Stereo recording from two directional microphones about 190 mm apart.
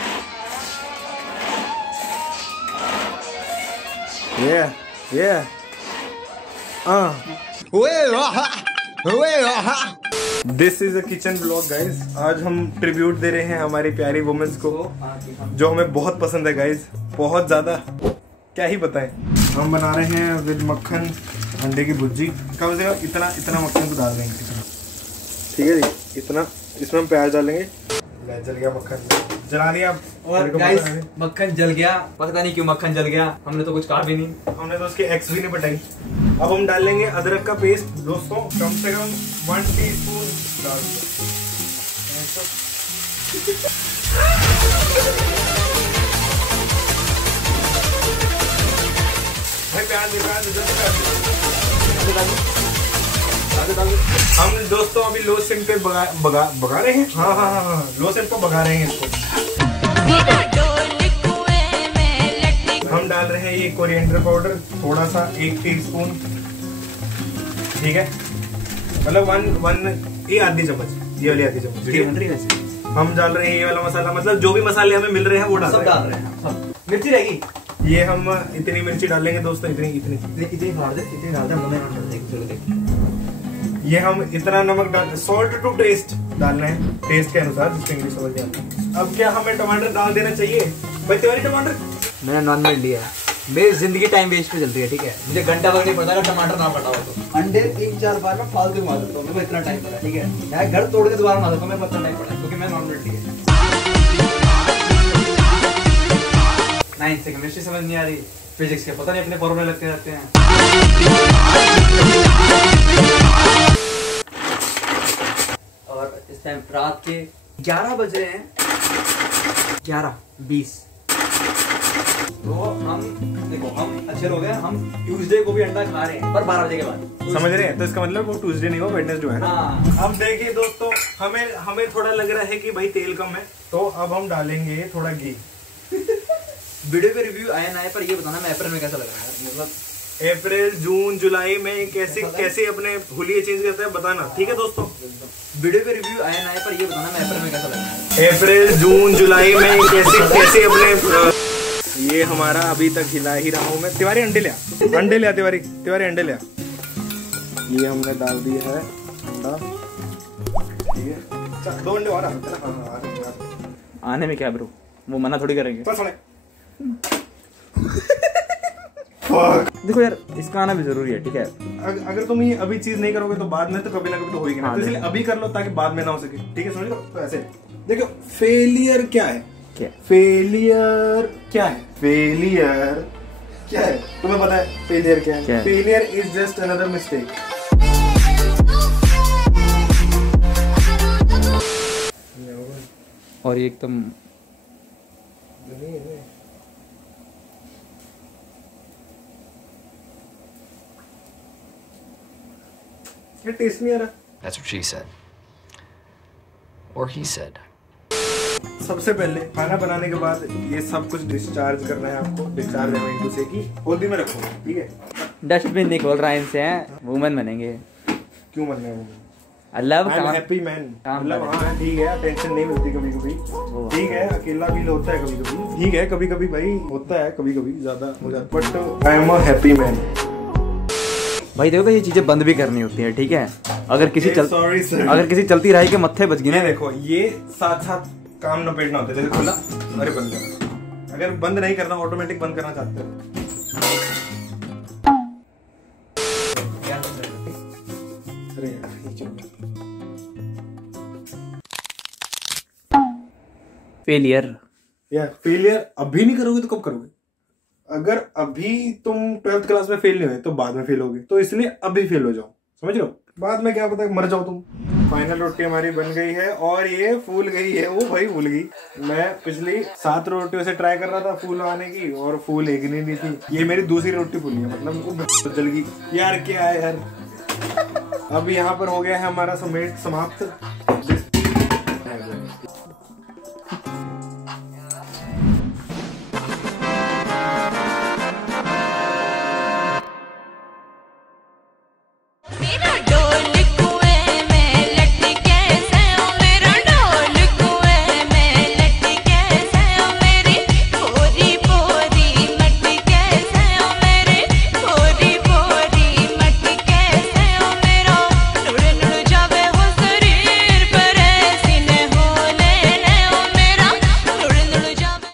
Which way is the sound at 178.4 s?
35° left (ahead or behind).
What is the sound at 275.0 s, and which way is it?
A man's voice, centre (ahead or behind).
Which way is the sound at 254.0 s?
Centre (ahead or behind).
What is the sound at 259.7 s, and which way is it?
Speech, 20° left (ahead or behind).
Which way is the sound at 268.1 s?
45° left (ahead or behind).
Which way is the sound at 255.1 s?
15° left (ahead or behind).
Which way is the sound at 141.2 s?
Centre (ahead or behind).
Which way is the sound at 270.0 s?
Centre (ahead or behind).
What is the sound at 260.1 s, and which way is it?
Speech, 5° left (ahead or behind).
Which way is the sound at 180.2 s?
30° left (ahead or behind).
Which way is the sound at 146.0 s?
Centre (ahead or behind).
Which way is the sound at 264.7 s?
40° left (ahead or behind).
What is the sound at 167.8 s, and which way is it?
Laughter, 20° left (ahead or behind).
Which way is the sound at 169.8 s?
15° left (ahead or behind).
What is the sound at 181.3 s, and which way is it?
Speech, centre (ahead or behind).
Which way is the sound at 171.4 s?
Centre (ahead or behind).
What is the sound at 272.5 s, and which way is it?
A man's voice, 5° left (ahead or behind).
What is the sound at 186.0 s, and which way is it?
Music, centre (ahead or behind).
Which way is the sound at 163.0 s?
Centre (ahead or behind).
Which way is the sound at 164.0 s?
15° left (ahead or behind).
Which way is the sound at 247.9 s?
Centre (ahead or behind).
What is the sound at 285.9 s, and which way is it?
Music, centre (ahead or behind).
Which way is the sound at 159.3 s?
Centre (ahead or behind).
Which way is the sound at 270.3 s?
5° left (ahead or behind).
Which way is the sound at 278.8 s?
15° left (ahead or behind).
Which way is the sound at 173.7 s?
Centre (ahead or behind).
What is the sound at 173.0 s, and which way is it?
Speech, 10° left (ahead or behind).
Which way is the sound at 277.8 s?
10° left (ahead or behind).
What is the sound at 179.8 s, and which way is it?
Speech, 15° left (ahead or behind).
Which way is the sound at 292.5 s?
Centre (ahead or behind).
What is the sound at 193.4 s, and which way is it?
Music, 30° left (ahead or behind).